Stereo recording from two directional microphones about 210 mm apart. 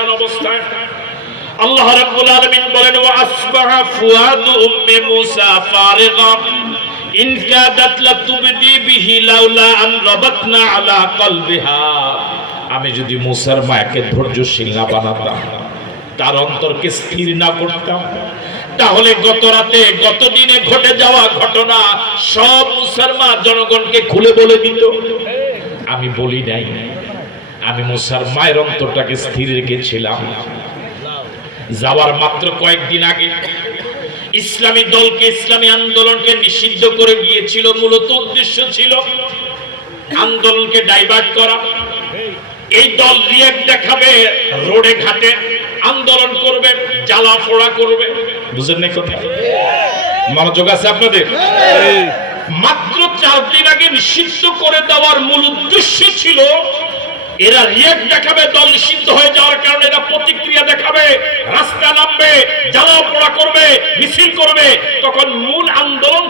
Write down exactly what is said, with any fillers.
অবস্থায় আল্লাহ রাব্বুল আলামিন বলেন ওয়া আসবাহা ফুয়াদু উম্মি মুসা ফারিগা ইন কাদাত লাতুবদি বিহি লাউলা আন রাবাতনা আলা কলবিহা। আমি যদি মুসার মাকে ধৈর্যশীল না বানাতাম, তার অন্তরকে স্থির না করতাম, তাহলে গত রাতে গত দিনে ঘটে যাওয়া ঘটনা সব মুসার মা জনগণকে খুলে বলে দিত। আমি বলি নাই, আমি মুসার মায়ের অন্তরটাকে স্থির রেখেছিলাম। যাওয়ার মাত্র কয়েকদিন আগে ইসলামী দলকে ইসলামী আন্দোলনকে নিষিদ্ধ করে গিয়েছিল। মূলত উদ্দেশ্য ছিল আন্দোলনকে ডাইভার্ট করা। এই দল রিয়েক্ট দেখাবে, রোডে ঘাটে আন্দোলন করবে, জ্বালা পোড়া করবে। বুঝেন না কথা? মনোযোগ আছে আপনাদের? মাত্র চার দিন আগে নিষিদ্ধ করে দেওয়ার মূল উদ্দেশ্য ছিল এরা রিয়েক্ট দেখাবে, দল নিষিদ্ধ হয়ে যাওয়ার কারণে এরা প্রতিক্রিয়া দেখাবে, রাস্তা নামবে, জ্বালা পোড়া করবে, মিছিল করবে। তখন মূল আন্দোলন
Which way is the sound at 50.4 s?
60° left (ahead or behind).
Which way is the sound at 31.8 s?
60° left (ahead or behind).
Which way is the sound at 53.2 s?
60° left (ahead or behind).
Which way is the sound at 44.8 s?
60° left (ahead or behind).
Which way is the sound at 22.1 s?
65° left (ahead or behind).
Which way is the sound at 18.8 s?
60° left (ahead or behind).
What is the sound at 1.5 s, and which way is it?
A man's voice, 60° left (ahead or behind).